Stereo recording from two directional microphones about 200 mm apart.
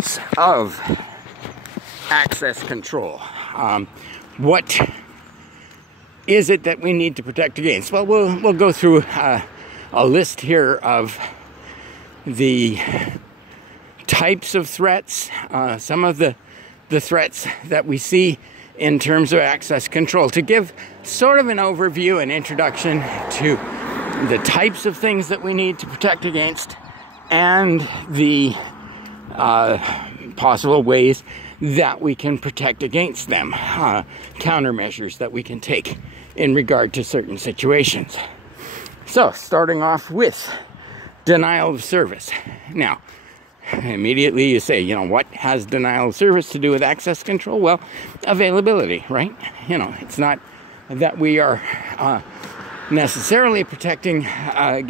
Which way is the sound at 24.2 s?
40° right (ahead or behind).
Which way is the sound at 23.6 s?
10° left (ahead or behind).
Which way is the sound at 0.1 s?
15° right (ahead or behind).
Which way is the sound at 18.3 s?
40° right (ahead or behind).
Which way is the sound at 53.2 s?
40° right (ahead or behind).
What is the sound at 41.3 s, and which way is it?
Speech, 35° right (ahead or behind).